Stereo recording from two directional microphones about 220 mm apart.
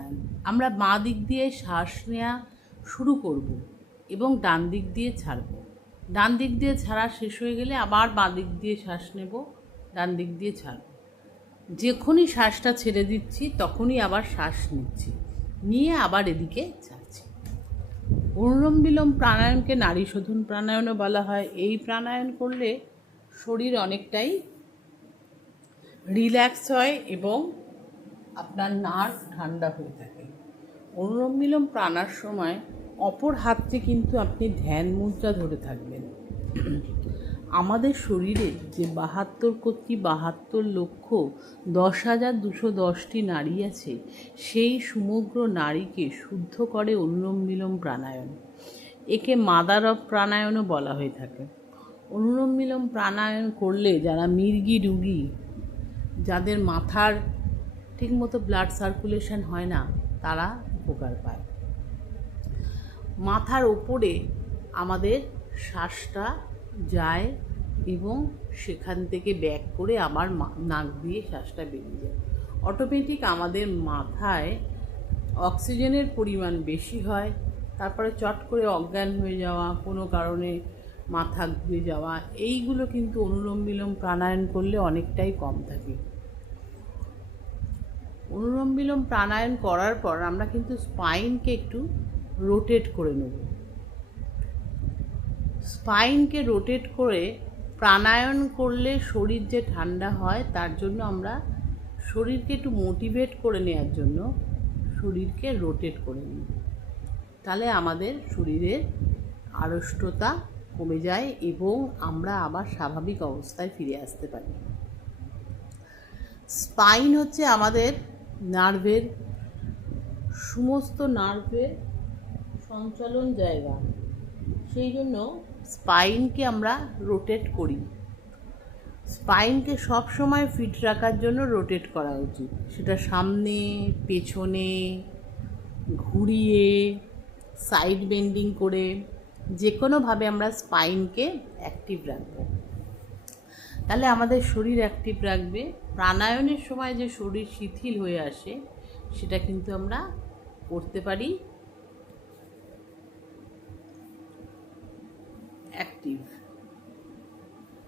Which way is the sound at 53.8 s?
15° left (ahead or behind).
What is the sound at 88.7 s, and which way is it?
Speech, centre (ahead or behind).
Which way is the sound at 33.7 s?
15° right (ahead or behind).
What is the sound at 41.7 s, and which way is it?
Speech, 5° right (ahead or behind).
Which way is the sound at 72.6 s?
15° left (ahead or behind).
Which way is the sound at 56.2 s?
10° left (ahead or behind).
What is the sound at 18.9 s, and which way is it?
A woman's voice, 5° left (ahead or behind).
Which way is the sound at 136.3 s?
25° left (ahead or behind).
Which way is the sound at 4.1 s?
5° left (ahead or behind).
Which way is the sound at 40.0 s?
10° left (ahead or behind).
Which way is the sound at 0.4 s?
Centre (ahead or behind).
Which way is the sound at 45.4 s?
Centre (ahead or behind).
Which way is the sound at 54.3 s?
30° right (ahead or behind).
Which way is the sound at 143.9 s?
10° left (ahead or behind).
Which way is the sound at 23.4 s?
5° left (ahead or behind).